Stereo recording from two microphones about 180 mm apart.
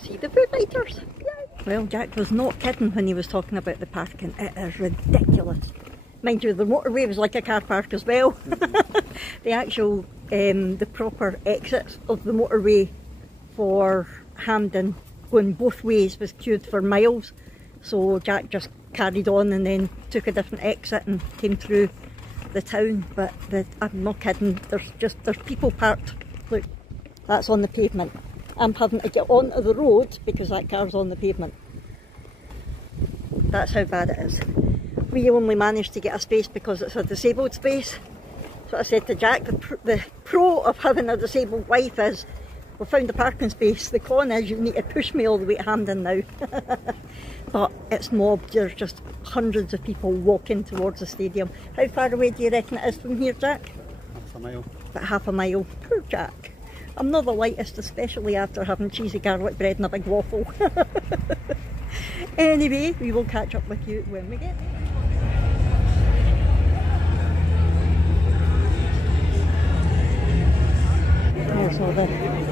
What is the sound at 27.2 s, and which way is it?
Speech, 20° left (ahead or behind).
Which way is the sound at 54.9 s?
Centre (ahead or behind).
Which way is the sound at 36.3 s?
Centre (ahead or behind).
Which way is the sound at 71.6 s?
40° left (ahead or behind).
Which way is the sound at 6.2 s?
Centre (ahead or behind).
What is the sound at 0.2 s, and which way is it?
Speech, 5° left (ahead or behind).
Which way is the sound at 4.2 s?
10° right (ahead or behind).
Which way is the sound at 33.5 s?
5° left (ahead or behind).